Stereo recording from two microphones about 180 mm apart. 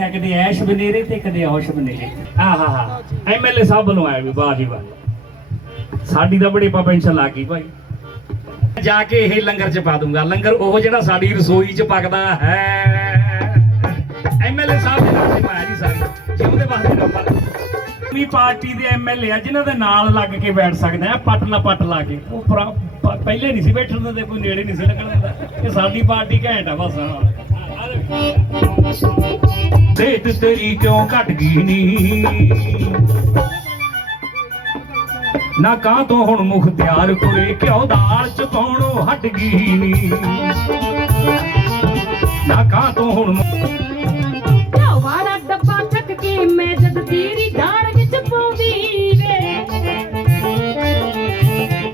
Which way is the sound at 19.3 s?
20° right (ahead or behind).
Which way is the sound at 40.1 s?
45° left (ahead or behind).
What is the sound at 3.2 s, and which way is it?
A man's voice, 35° right (ahead or behind).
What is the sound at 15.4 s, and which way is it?
Music, 65° left (ahead or behind).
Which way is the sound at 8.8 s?
70° left (ahead or behind).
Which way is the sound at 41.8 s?
40° left (ahead or behind).